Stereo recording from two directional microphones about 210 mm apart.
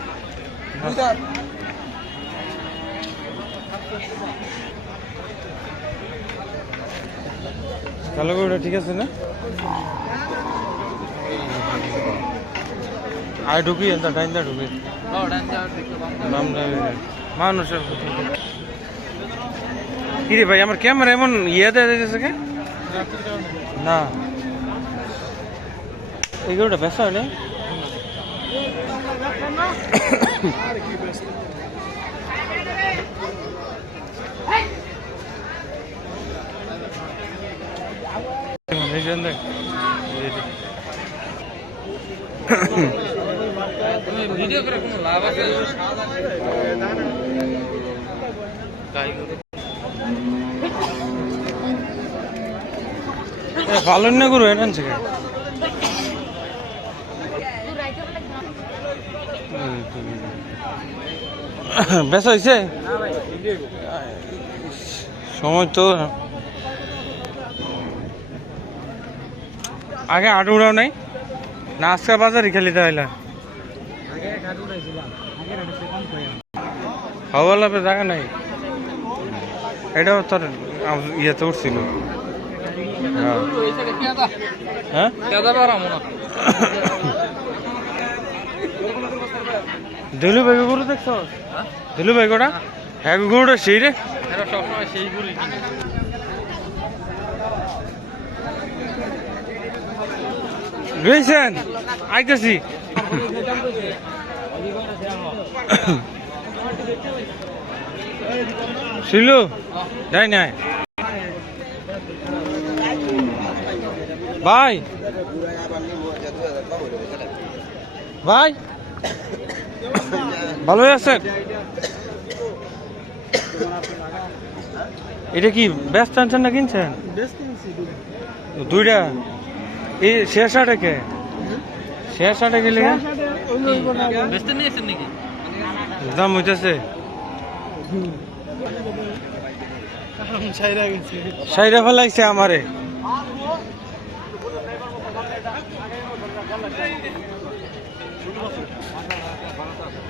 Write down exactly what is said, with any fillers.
কালো গরুটা ঠিক আছে না? আয় ঢুকি এনটা ডাইন্দা ঢুকি মানুষের কিরে ভাই আমার ক্যামেরা এমন ইয়ে দেওয়া যাইতেছে কে না এই গরুটা বেচা হয় না ভিডিও করে কোনো লাভ আছে ভালো না গরু এনেছে বেচা হয়েছে সময় তো আগে আট উড়াও নাই না আজকে বাজারে খেলি তাহলে খাওয়া লাভে জায়গা নাই এটাও তোর ইয়েতে উঠছিল হ্যাঁ দিলু ভাই গরু দেখছ দিলু ভাই গোটা হ্যাঁ গরুটা সেই রে সবসময় সেই গরু রয়েছেন আইতেছি শিলু যাই নাই ভাই ভাই ভালো আছেন এটা কি ব্যস্ত আনছেন না কিনছেন দুইটা এই শেষ আটে কে শেষ আটে গেলে দাম হইতেছে সাইরা ফেলাইছে আমারে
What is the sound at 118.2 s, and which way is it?
A man's voice, 20° left (ahead or behind).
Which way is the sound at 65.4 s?
10° left (ahead or behind).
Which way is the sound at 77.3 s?
Centre (ahead or behind).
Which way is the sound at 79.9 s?
15° right (ahead or behind).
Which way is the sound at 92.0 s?
Centre (ahead or behind).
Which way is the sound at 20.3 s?
10° right (ahead or behind).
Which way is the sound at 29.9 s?
20° left (ahead or behind).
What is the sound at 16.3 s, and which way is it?
A man's voice, 20° right (ahead or behind).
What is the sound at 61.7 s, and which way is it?
Speech, 10° right (ahead or behind).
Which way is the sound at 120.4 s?
15° right (ahead or behind).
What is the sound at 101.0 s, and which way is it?
A man's voice, 10° right (ahead or behind).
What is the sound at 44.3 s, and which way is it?
A man's voice, 50° right (ahead or behind).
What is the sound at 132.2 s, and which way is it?
Speech, 25° right (ahead or behind).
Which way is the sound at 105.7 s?
30° right (ahead or behind).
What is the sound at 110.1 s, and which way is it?
A man's voice, 5° right (ahead or behind).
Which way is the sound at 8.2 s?
Centre (ahead or behind).